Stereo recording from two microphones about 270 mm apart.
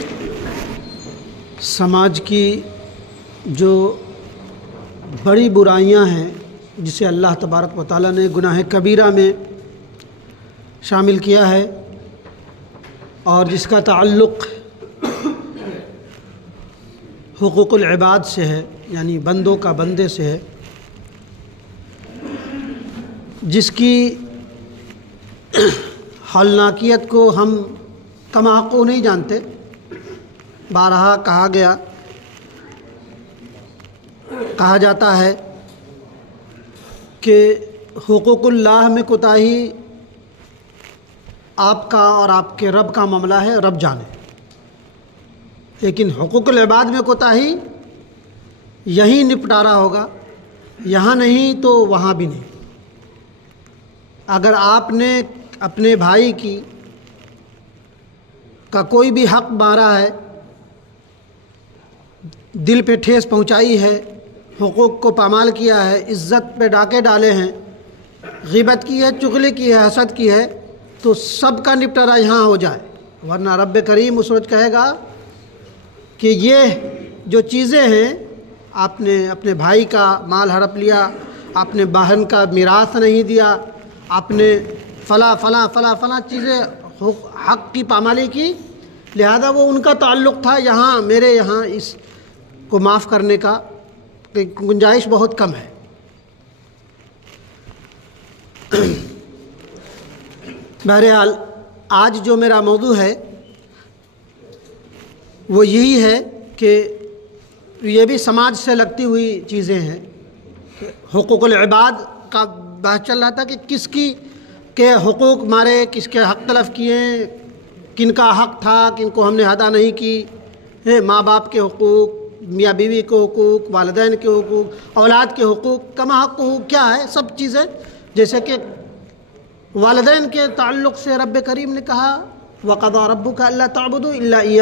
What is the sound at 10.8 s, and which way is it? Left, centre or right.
Speech, left.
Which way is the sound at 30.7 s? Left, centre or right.
Left.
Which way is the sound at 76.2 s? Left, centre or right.
Left.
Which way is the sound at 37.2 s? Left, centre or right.
Left.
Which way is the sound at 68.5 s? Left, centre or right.
Left.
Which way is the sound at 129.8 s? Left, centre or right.
Left.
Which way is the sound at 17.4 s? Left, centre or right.
Left.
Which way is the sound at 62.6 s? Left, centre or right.
Left.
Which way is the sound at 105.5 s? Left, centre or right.
Left.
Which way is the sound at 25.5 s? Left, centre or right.
Left.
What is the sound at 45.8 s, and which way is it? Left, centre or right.
A woman's voice, left.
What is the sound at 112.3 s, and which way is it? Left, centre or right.
A man's voice, left.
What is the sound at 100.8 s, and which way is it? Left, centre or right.
A man's voice, left.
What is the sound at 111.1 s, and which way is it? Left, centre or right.
A man's voice, left.